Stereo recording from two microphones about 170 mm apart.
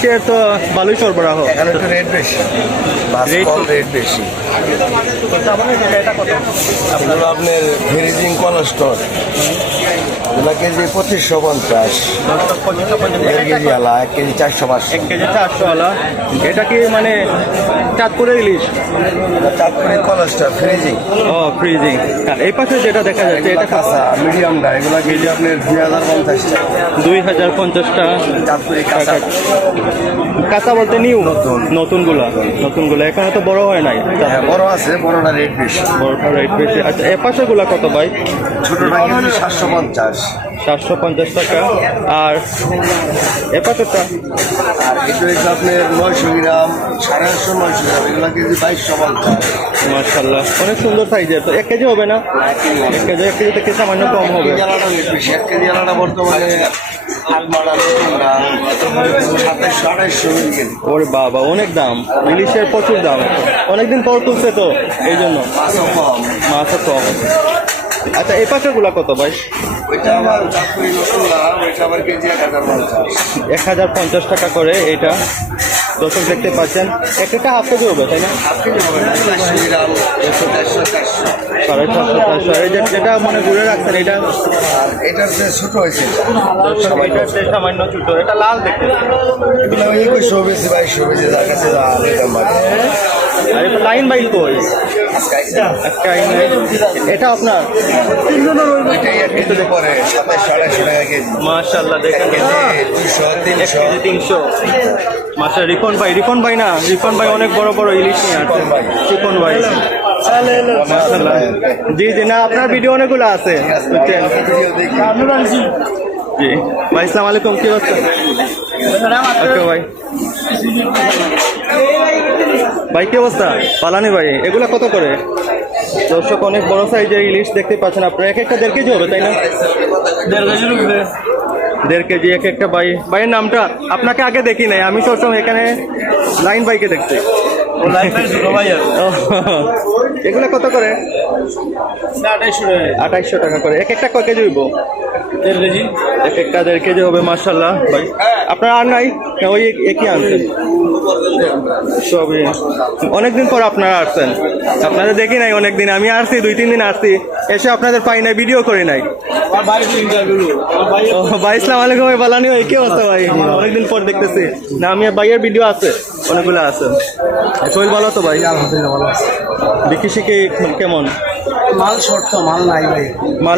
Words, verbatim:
তো ভালোই সরবরাহ, এখানে একটু রেট বেশি, রেট বেশি। এগুলো আপনার ফ্রিজিং কোলেস্ট্রল, এগুলো কেজি পঁচিশশো পঞ্চাশ, দেড় কেজি আলা, এক কেজি চারশো পাঁচশো, এক কেজি চারশো আলা। এটা কি মানে চাঁদপুরের ইলিশ? চাঁদপুরের কোলেস্ট্রল ফ্রিজিং। ও ফ্রিজিং। এই পাশে যেটা দেখা যাচ্ছে এটা কাঁচা মিডিয়ামটা, এগুলো কেজি আপনার দুই হাজার পঞ্চাশ টাকা, দুই হাজার পঞ্চাশটা চাঁদপুরি কাঁচা। কাঁচা বলতে নিউ নতুন নতুনগুলো নতুনগুলো এখানে তো বড় হয় নাই, বড় আছে, বড়টা রেট বেশি, বড়টা রেট বেশি। আচ্ছা এ পাশেগুলো কত ভাই? ছোটটা কেজি সাতশো পঞ্চাশ, সাতশো পঞ্চাশ টাকা। আর এ পাশেরটা আর এটা হচ্ছে আপনার নয়শো গ্রাম, সাড়ে আটশো নয়শো গ্রাম, এগুলো কেজি বাইশশো পঞ্চাশ। মাশাআল্লাহ অনেক সুন্দর সাইজের। তো এক কেজি হবে না? এক কেজি এক কেজি থেকে সামান্য কম হবে। এক কেজি আলাদা বর্তমানে ওরে বাবা অনেক দাম, ইলিশের প্রচুর দাম। অনেকদিন পর তুলছে তো এই জন্য মাছও কম। আচ্ছা এই পাশের গুলা কত ভাই? এক হাজার পঞ্চাশ টাকা করে এটা। দর্শক দেখতে পাচ্ছেন এক একটা হাফ কেজি হবে, তাই না? সাড়ে চারশো চারশো। এই যেটা মানে ঘুরে রাখছেন এটা, এটার যে ছোট হয়েছে সামান্য ছোট, এটা লাল দেখতে। একুশশো বেশি বাইশশো বেশি লাইন বাইক কই এটা আপনার মাশাআল্লাহ দেখেন তিনশো। মাশাআল্লাহ রিপন ভাই, রিপন ভাই না, রিপন ভাই অনেক বড় বড় ইলিশ নিয়ে আসছে। রিপন ভাই জি জি না, আপনার ভিডিও অনেকগুলো আছে বুঝছেন জি ভাই। আসসালামু আলাইকুম, কি অবস্থা? ওকে ভাই, ভাই কি অবস্থা? পালানি ভাই এগুলা কত করে? দর্শক অনেক বড় সাইজের ইলিশ দেখতে পাচ্ছেন আপনারা। এক একটা দেড় কেজি হবে, তাই না? দেড় কেজি হবে, দেড় কেজি এক একটা। ভাই ভাইয়ের নামটা? আপনাকে আগে দেখি নাই, আমি সবসময় এখানে লাইন বাইকে দেখছি। এগুলা কত করে? আঠাইশশো টাকা করে। এক একটা কয় কেজি হইব? দেড় কেজি এক একটা দেড় কেজি হবে। মাশাআল্লাহ ভাই আপনার আর নাই? ওই একই আনছেন সবই। অনেকদিন পর আপনারা আসছেন, আপনাদের দেখি নাই অনেকদিন। আমি আসছি দুই তিন দিন আসছি, এসে আপনাদের পাই নাই, ভিডিও করি নাই। ভাই আসসালামু আলাইকুম ভাই, বালানি ভাই কি অবস্থা ভাই? অনেকদিন পর দেখতেছি না। আমি ভাইয়ের ভিডিও আছে অনেকগুলো আছে। শরীর ভালো তো ভাই? আলহামদুলিল্লাহ ভালো আছে। বিক্রি শিখে কেমন? মাল শর্ট তো, মাল নাই ভাই। মাল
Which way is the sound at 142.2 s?
15° right (ahead or behind).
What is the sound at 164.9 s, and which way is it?
A man's voice, centre (ahead or behind).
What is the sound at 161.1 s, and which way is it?
Speech, 20° right (ahead or behind).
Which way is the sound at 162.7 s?
60° right (ahead or behind).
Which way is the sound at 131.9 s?
5° right (ahead or behind).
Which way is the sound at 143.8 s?
15° right (ahead or behind).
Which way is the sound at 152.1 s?
15° right (ahead or behind).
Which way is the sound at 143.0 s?
5° right (ahead or behind).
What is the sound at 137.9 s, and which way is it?
A man's voice, 5° right (ahead or behind).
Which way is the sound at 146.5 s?
10° right (ahead or behind).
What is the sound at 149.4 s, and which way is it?
A man's voice, 20° right (ahead or behind).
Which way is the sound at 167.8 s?
25° right (ahead or behind).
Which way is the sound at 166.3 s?
15° right (ahead or behind).